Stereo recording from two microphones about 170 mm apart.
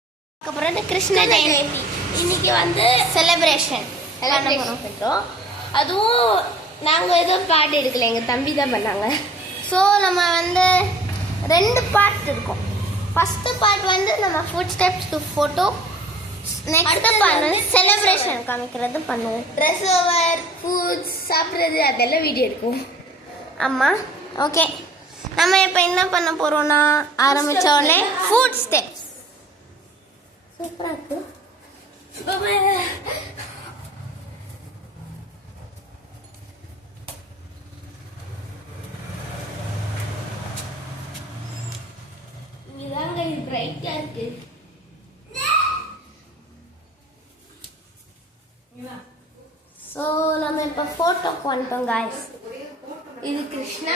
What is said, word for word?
அப்புறம் கிருஷ்ண ஜெயந்தி இன்னைக்கு வந்து செலிப்ரேஷன் எல்லாம் பண்ணுறோம். அதுவும் நாங்கள் எதுவும் பாட்டு எடுக்கல, எங்கள் தம்பி தான் பண்ணாங்க. ஸோ நம்ம வந்து ரெண்டு பார்ட் இருக்கும். ஃபஸ்ட்டு பார்ட் வந்து நம்ம food steps to photo, next part வந்து செலிப்ரேஷன் காமிக்கிறது பண்ணுவோம். ட்ரெஸ் ஓவர், ஃபுட்ஸ் சாப்பிட்றது அதெல்லாம் வீடியோ எடுக்கும். ஆமாம், ஓகே. நம்ம இப்போ என்ன பண்ண போகிறோம்னா ஆரம்பித்த உடனே ஃபுட் ஸ்டெப்ஸ். சூப்பராக இருக்கு. இங்கதாங்க இது பிரைட்டா இருக்கு. ஸோ நம்ம இப்போ ஃபோட்டோக்கு வந்துட்டோம் காய்ஸ். இது கிருஷ்ணா.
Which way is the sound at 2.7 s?
35° left (ahead or behind).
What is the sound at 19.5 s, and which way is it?
Child singing, 45° left (ahead or behind).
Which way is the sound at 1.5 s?
15° left (ahead or behind).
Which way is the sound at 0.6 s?
5° left (ahead or behind).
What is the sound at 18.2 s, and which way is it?
A woman's voice, 10° left (ahead or behind).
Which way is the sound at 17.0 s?
10° left (ahead or behind).